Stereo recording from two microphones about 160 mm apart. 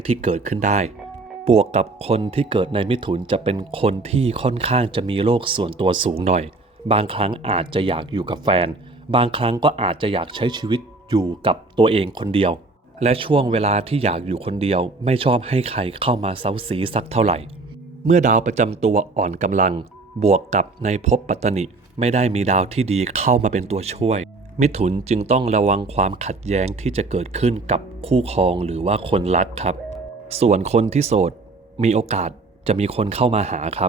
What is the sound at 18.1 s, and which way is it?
Speech, 50° right (ahead or behind).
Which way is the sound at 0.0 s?
35° right (ahead or behind).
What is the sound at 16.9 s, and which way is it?
Speech, 40° right (ahead or behind).